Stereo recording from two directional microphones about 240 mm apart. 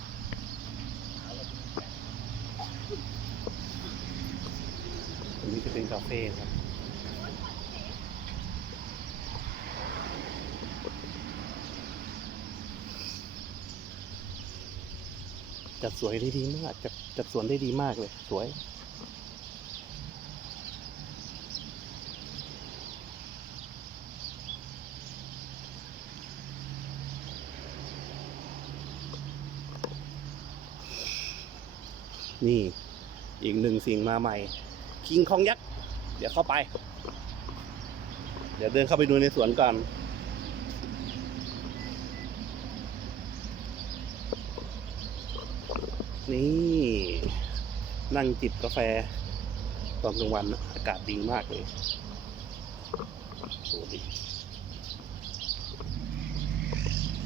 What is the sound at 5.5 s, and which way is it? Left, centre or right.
Cricket, right.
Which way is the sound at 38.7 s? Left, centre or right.
Centre.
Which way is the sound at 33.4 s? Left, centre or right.
Centre.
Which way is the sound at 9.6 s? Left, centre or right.
Right.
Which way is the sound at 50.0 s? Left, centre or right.
Centre.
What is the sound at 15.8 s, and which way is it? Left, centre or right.
Speech, centre.